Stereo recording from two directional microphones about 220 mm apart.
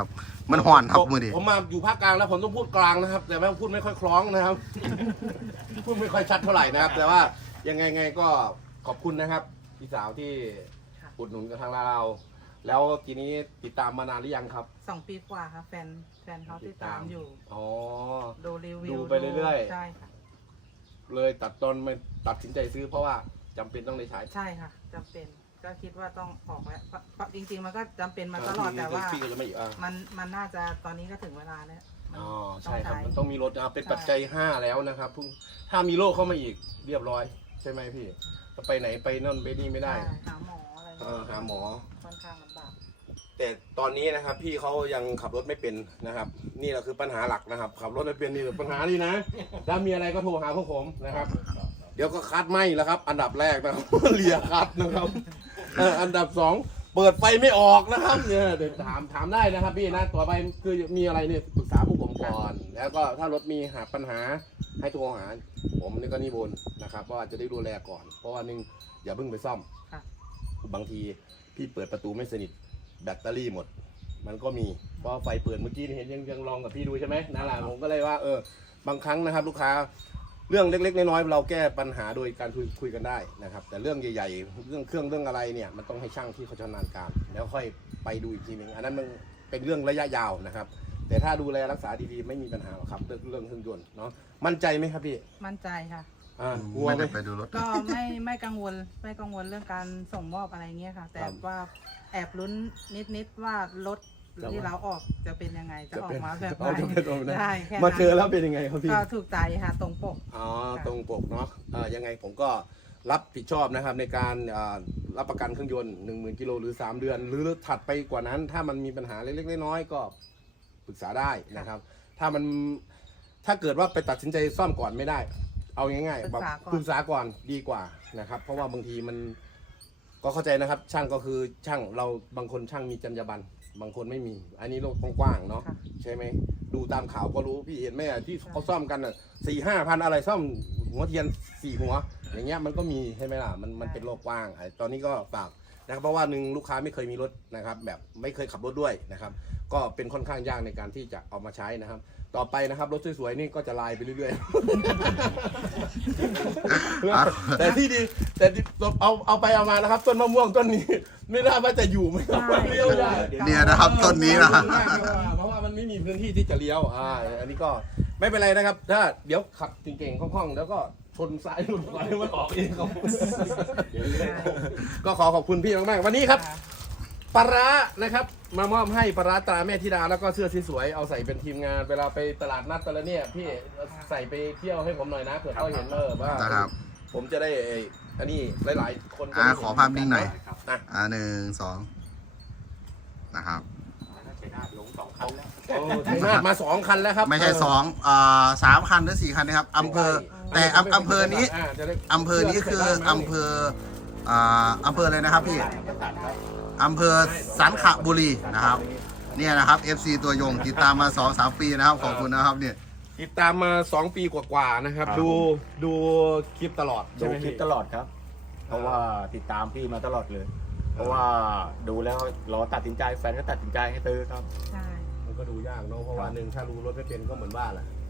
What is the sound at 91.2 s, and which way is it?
Speech, 15° right (ahead or behind).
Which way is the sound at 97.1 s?
5° right (ahead or behind).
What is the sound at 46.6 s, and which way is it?
Speech, 15° right (ahead or behind).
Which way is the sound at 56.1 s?
20° right (ahead or behind).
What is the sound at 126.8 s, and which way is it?
Speech, 15° right (ahead or behind).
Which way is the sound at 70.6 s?
15° right (ahead or behind).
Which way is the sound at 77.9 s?
10° right (ahead or behind).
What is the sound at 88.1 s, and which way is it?
Speech, 15° right (ahead or behind).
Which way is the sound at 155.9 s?
Centre (ahead or behind).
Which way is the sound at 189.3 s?
5° right (ahead or behind).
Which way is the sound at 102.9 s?
Centre (ahead or behind).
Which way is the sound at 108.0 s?
15° right (ahead or behind).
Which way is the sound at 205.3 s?
10° right (ahead or behind).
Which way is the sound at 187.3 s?
15° right (ahead or behind).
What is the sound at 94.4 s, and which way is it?
Speech, 15° right (ahead or behind).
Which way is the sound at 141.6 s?
15° right (ahead or behind).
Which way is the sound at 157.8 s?
15° right (ahead or behind).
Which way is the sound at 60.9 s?
20° right (ahead or behind).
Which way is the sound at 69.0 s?
15° right (ahead or behind).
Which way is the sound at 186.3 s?
5° right (ahead or behind).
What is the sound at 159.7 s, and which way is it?
Speech, 20° right (ahead or behind).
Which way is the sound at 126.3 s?
Centre (ahead or behind).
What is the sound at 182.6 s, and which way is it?
Speech, 5° right (ahead or behind).